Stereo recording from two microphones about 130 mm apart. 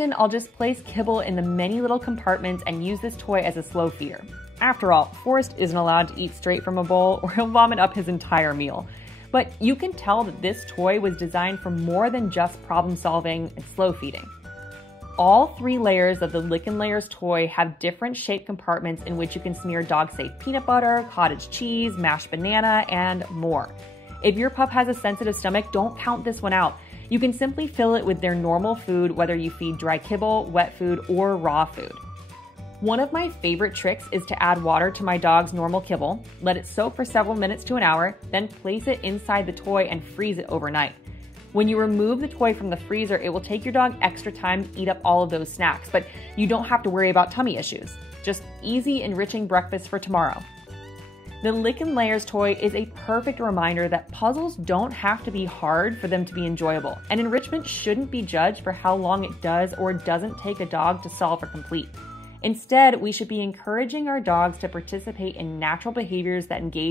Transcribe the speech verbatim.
I'll just place Kibble in the many little compartments and use this toy as a slow feeder. After all, Forrest isn't allowed to eat straight from a bowl or he'll vomit up his entire meal. But you can tell that this toy was designed for more than just problem solving and slow feeding. All three layers of the Lick and Layers toy have different shaped compartments in which you can smear dog-safe peanut butter, cottage cheese, mashed banana, and more. If your pup has a sensitive stomach, don't count this one out. You can simply fill it with their normal food, whether you feed dry kibble, wet food, or raw food. One of my favorite tricks is to add water to my dog's normal kibble, let it soak for several minutes to an hour, then place it inside the toy and freeze it overnight. When you remove the toy from the freezer, it will take your dog extra time to eat up all of those snacks, but you don't have to worry about tummy issues. Just easy, enriching breakfast for tomorrow. The Lick and Layers toy is a perfect reminder that puzzles don't have to be hard for them to be enjoyable, and enrichment shouldn't be judged for how long it does or doesn't take a dog to solve or complete. Instead, we should be encouraging our dogs to participate in natural behaviors that engage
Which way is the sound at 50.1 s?
Centre (ahead or behind).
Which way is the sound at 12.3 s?
15° left (ahead or behind).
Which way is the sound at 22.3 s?
25° left (ahead or behind).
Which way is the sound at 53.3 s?
20° left (ahead or behind).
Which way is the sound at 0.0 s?
15° left (ahead or behind).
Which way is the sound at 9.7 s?
5° left (ahead or behind).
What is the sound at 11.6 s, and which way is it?
Speech, centre (ahead or behind).